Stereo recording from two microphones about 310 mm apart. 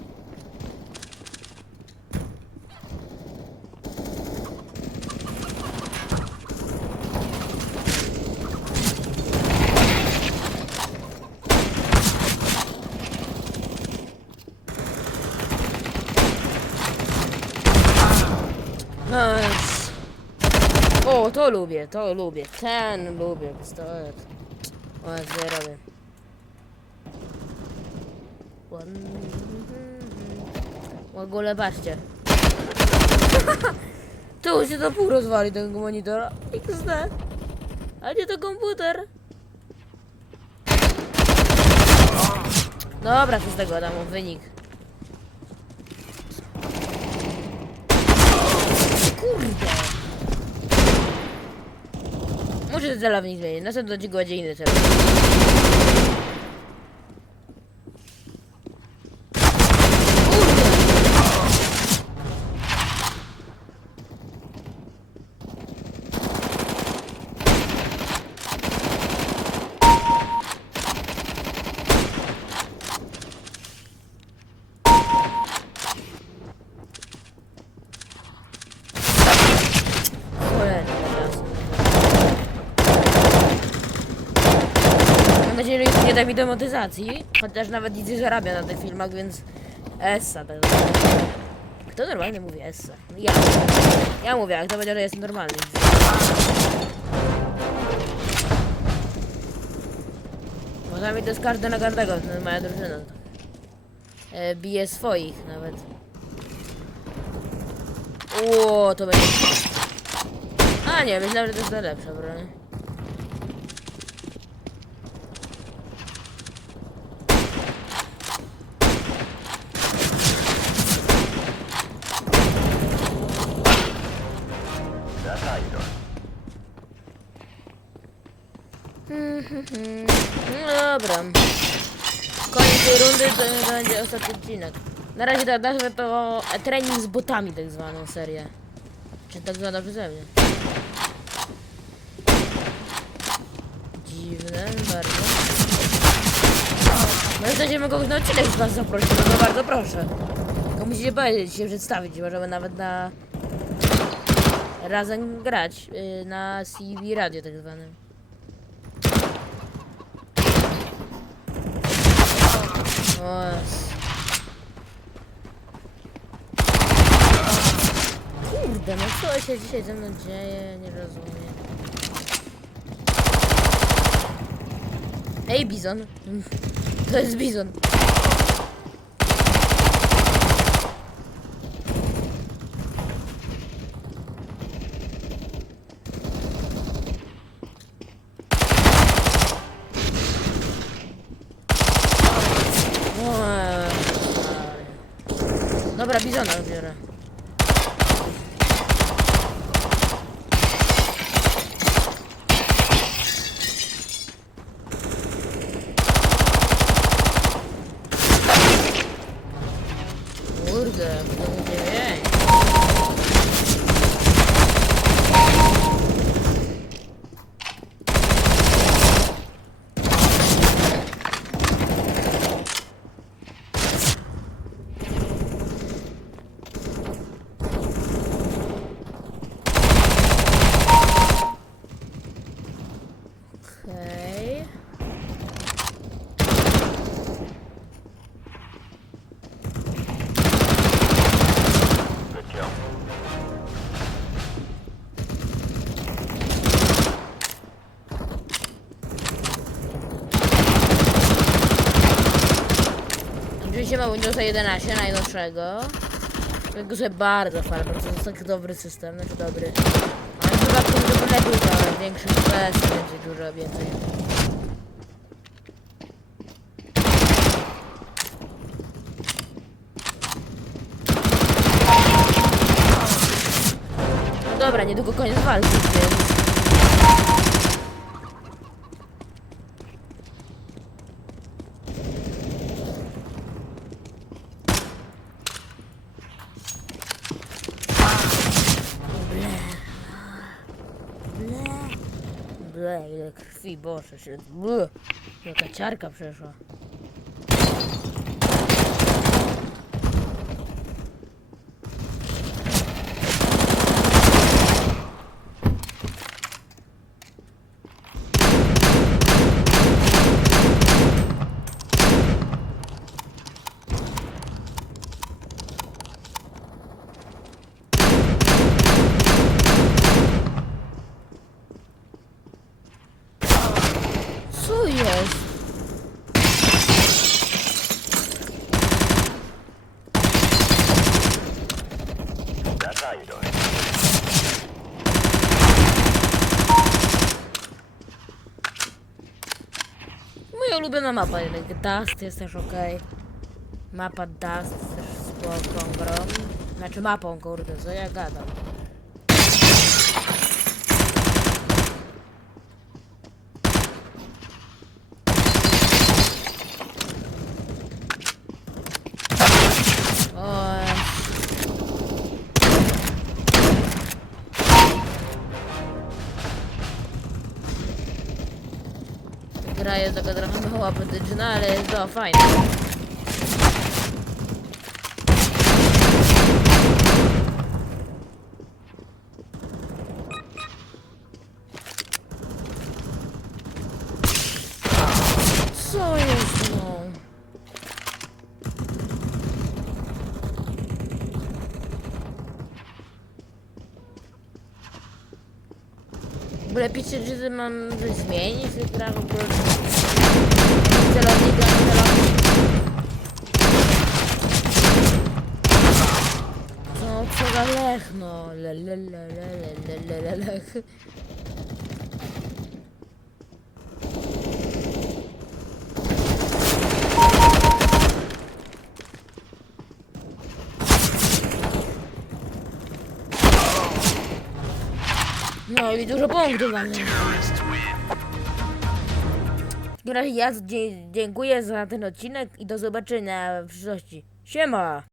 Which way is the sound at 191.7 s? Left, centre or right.
Centre.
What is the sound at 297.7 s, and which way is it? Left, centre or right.
Gunshot, centre.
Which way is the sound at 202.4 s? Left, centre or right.
Centre.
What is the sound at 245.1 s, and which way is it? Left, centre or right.
Machine gun, left.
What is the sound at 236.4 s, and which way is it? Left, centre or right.
Machine gun, centre.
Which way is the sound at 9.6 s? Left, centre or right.
Centre.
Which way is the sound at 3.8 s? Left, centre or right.
Centre.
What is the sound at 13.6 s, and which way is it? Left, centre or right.
Machine gun, right.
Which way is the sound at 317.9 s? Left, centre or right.
Centre.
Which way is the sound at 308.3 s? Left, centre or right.
Centre.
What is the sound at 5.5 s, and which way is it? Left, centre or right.
Clip-clop, centre.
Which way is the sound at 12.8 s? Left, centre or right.
Centre.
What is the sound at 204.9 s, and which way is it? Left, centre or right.
Machine gun, right.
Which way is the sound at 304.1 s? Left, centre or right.
Centre.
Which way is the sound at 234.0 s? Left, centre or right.
Centre.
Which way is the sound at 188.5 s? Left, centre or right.
Centre.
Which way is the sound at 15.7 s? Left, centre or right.
Centre.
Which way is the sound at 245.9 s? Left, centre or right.
Centre.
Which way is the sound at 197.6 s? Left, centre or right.
Centre.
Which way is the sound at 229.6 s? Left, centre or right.
Centre.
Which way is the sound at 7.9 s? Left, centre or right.
Centre.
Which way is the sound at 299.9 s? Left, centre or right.
Centre.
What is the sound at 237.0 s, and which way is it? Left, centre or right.
Gunshot, centre.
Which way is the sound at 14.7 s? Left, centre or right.
Right.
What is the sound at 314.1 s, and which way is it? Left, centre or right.
Clip-clop, centre.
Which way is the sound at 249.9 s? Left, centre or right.
Centre.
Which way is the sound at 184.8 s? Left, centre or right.
Left.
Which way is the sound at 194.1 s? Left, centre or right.
Centre.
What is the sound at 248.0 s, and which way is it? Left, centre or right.
Fusillade, centre.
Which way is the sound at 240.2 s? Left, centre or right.
Centre.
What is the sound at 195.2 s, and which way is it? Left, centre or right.
Machine gun, centre.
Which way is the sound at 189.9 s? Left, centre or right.
Right.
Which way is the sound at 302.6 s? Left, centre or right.
Centre.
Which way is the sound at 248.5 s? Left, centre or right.
Centre.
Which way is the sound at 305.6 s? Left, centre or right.
Centre.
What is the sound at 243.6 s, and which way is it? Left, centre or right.
Music, centre.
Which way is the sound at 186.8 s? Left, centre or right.
Centre.